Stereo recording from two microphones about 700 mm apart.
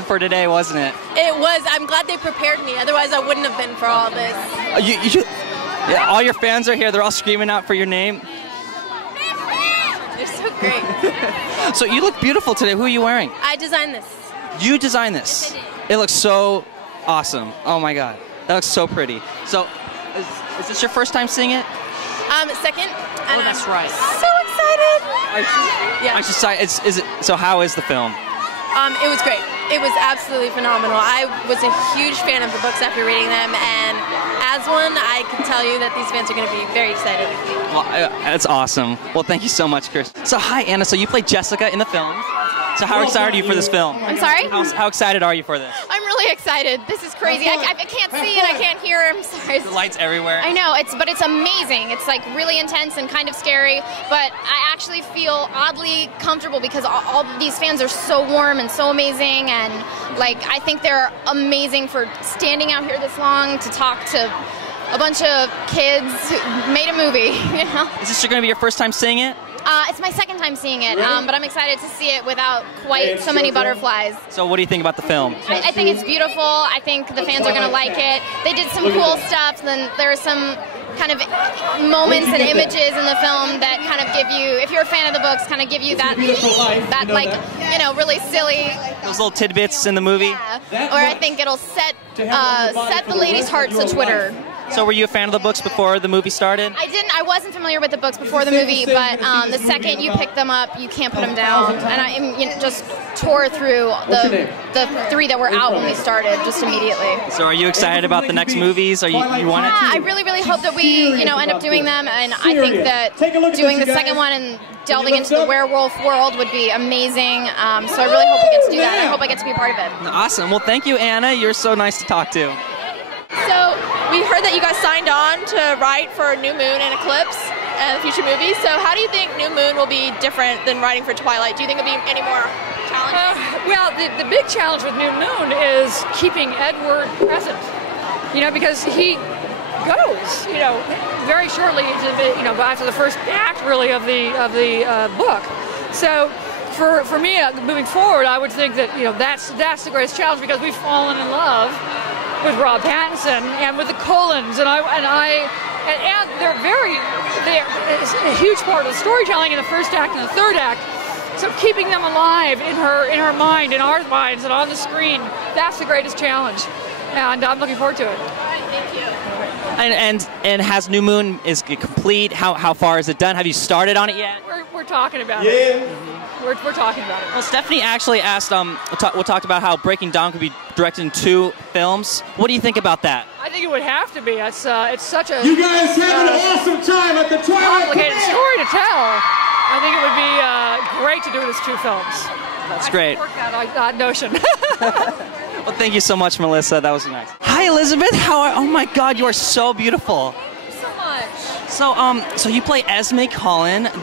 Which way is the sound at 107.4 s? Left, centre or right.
Right.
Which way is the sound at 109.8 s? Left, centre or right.
Right.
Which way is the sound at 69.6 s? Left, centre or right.
Right.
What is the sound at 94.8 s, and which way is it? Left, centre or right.
Speech, right.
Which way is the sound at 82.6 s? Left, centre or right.
Right.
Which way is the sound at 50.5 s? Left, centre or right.
Right.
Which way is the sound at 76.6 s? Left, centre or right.
Right.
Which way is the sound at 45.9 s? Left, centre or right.
Right.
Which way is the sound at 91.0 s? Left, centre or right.
Right.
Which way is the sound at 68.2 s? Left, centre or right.
Right.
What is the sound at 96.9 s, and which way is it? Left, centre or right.
A woman's voice, right.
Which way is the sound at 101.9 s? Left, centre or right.
Right.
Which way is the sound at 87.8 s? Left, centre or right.
Right.